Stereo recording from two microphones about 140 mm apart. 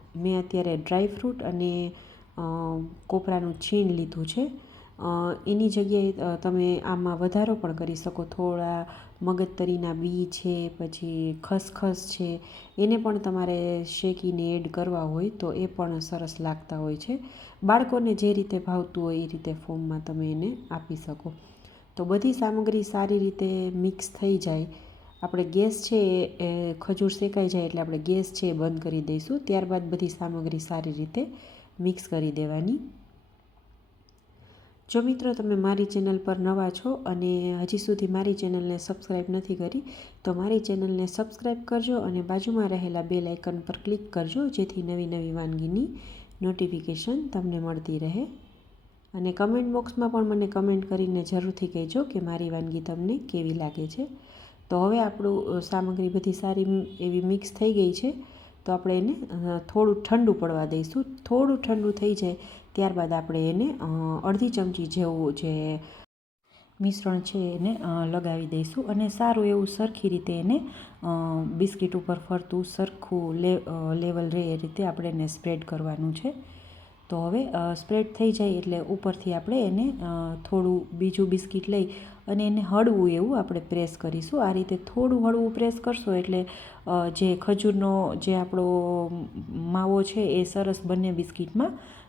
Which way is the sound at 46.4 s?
20° left (ahead or behind).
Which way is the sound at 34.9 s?
25° left (ahead or behind).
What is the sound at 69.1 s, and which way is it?
Speech, 15° left (ahead or behind).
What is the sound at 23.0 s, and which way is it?
Speech, 25° left (ahead or behind).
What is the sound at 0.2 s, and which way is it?
A woman's voice, 20° left (ahead or behind).